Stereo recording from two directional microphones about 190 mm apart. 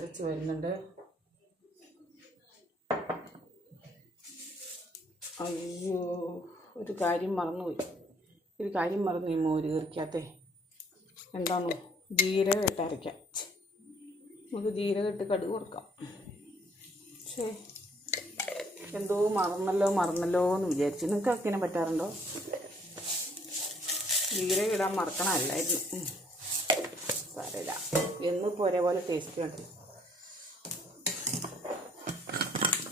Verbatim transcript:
വെച്ച് വരുന്നുണ്ട്. അയ്യോ, ഒരു കാര്യം മറന്നുപോയി ഒരു കാര്യം മറന്നു ഈ മോര് കറിക്കകത്തെ. എന്താണോ, ജീരകം ഇട്ട് അരയ്ക്കാം. നമുക്ക് ജീരകം ഇട്ട് കടുക് വറുക്കാം. പക്ഷേ എന്തോ മറന്നല്ലോ മറന്നല്ലോ എന്ന് വിചാരിച്ചു. നിങ്ങൾക്ക് അങ്ങനെ പറ്റാറുണ്ടോ? ജീരകം ഇടാൻ മറക്കണമല്ലായിരുന്നു. സാരമില്ല, എന്നിപ്പോൾ ഒരേപോലെ ടേസ്റ്റ് കണ്ടു.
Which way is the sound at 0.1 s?
40° right (ahead or behind).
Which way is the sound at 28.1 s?
25° right (ahead or behind).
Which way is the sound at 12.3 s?
30° left (ahead or behind).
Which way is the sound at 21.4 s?
10° right (ahead or behind).